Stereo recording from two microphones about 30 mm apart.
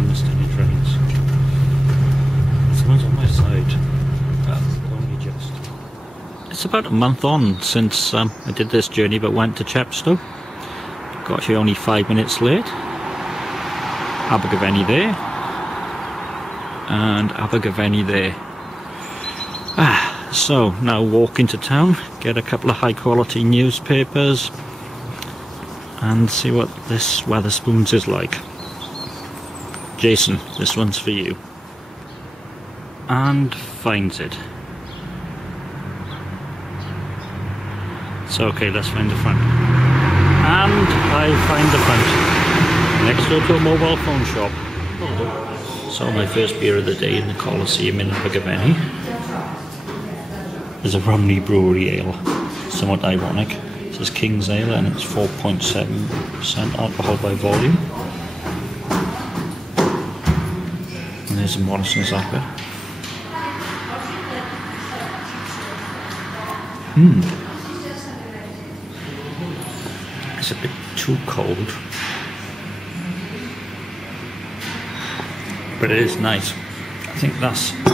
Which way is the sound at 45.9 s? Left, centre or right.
Centre.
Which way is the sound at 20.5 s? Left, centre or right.
Centre.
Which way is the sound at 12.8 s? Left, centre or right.
Centre.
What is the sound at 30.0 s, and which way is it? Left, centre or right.
Speech, centre.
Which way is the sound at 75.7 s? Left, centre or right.
Centre.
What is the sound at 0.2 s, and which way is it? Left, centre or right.
Vehicle, centre.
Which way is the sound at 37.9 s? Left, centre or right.
Centre.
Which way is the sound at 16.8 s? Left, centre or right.
Centre.